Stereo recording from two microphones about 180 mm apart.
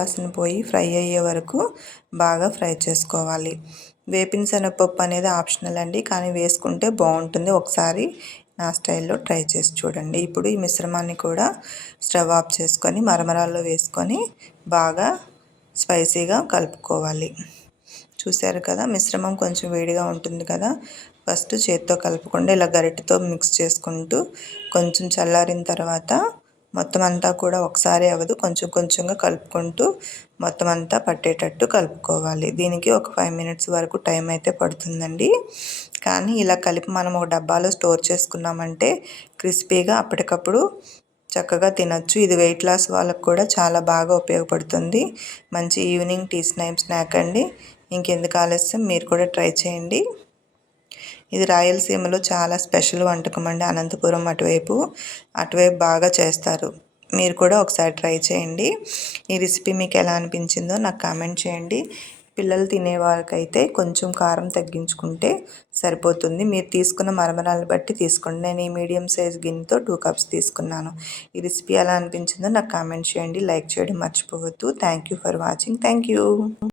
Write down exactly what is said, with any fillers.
వాసన పోయి ఫ్రై అయ్యే వరకు బాగా ఫ్రై చేసుకోవాలి. వేపిన శనగపప్పు అనేది ఆప్షనల్ అండి, కానీ వేసుకుంటే బాగుంటుంది. ఒకసారి నా స్టైల్లో ట్రై చేసి చూడండి. ఇప్పుడు ఈ మిశ్రమాన్ని కూడా స్టవ్ ఆఫ్ చేసుకొని మరమరాల్లో వేసుకొని బాగా స్పైసీగా కలుపుకోవాలి. చూశారు కదా, మిశ్రమం కొంచెం వేడిగా ఉంటుంది కదా, ఫస్ట్ చేత్తో కలుపుకుండా ఇలా గరిటెతో మిక్స్ చేసుకుంటూ కొంచెం చల్లారిన తర్వాత మొత్తం అంతా కూడా ఒకసారి అవ్వదు, కొంచెం కొంచెంగా కలుపుకుంటూ మొత్తం అంతా పట్టేటట్టు కలుపుకోవాలి. దీనికి ఒక ఫైవ్ మినిట్స్ వరకు టైం అయితే పడుతుందండి. కానీ ఇలా కలిపి మనం ఒక డబ్బాలో స్టోర్ చేసుకున్నామంటే క్రిస్పీగా అప్పటికప్పుడు చక్కగా తినచ్చు. ఇది వెయిట్ లాస్ వాళ్ళకు కూడా చాలా బాగా ఉపయోగపడుతుంది. మంచి ఈవినింగ్ టీ స్నైప్ స్నాక్ అండి. ఇంకెందుకు ఆలస్యం, మీరు కూడా ట్రై చేయండి. ఇది రాయలసీమలో చాలా స్పెషల్ వంటకం అండి. అనంతపురం అటువైపు అటువైపు బాగా చేస్తారు. మీరు కూడా ఒకసారి ట్రై చేయండి. ఈ రెసిపీ మీకు ఎలా అనిపించిందో నాకు కామెంట్ చేయండి. పిల్లలు తినే వాళ్ళకైతే కొంచెం కారం తగ్గించుకుంటే సరిపోతుంది. మీరు తీసుకున్న మరమరాలను బట్టి తీసుకోండి. నేను ఈ మీడియం సైజ్ గిన్నెతో టూ కప్స్ తీసుకున్నాను. ఈ రెసిపీ ఎలా అనిపించిందో నాకు కామెంట్ చేయండి. లైక్ చేయడం మర్చిపోవద్దు. Thank you for watching. Thank you.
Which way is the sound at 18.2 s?
5° left (ahead or behind).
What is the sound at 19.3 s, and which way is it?
Speech, 5° left (ahead or behind).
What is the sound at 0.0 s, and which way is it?
Speech, 5° left (ahead or behind).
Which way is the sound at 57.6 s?
5° left (ahead or behind).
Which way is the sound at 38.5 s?
5° left (ahead or behind).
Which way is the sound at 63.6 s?
5° left (ahead or behind).